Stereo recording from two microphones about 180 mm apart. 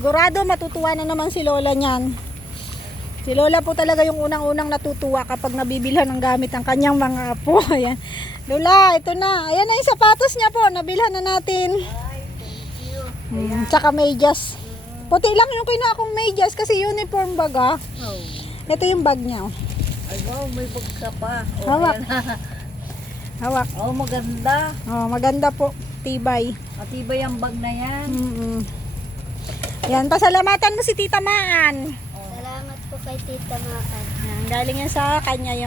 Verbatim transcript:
Sigurado matutuwa na naman si Lola niyan. Si Lola po talaga yung unang-unang natutuwa kapag nabibilhan ng gamit ang kanyang mga apo. Ayan. Lola, ito na. Ayan na yung sapatos niya po. Nabilhan na natin. Ay, thank you. Hmm, tsaka medyas. Puti lang yung kinuha kong medyas kasi uniform bag ah. Oh. Ito yung bag niya. Oh. Ay wow, may bag ka pa. Oh, hawak. Hawak. Oh, maganda. Oh, maganda po. Tibay. Matibay ang bag na yan. Mm-mm. Yan, pasalamatan mo si Tita Maan. Oh. Salamat po kay Tita Maan. Yan, galing yan sa kanya yung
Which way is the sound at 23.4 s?
10° left (ahead or behind).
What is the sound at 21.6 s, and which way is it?
Speech, 25° left (ahead or behind).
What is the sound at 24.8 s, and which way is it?
Speech, 10° left (ahead or behind).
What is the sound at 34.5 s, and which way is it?
Speech, 10° left (ahead or behind).